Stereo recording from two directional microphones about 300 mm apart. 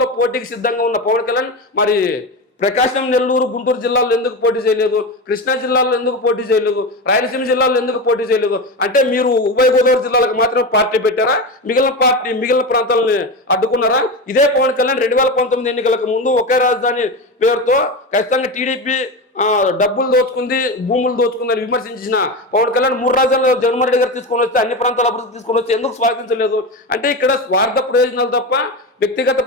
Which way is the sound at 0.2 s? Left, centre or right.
Left.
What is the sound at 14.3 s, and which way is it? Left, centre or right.
A man's voice, left.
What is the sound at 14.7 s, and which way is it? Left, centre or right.
A man's voice, left.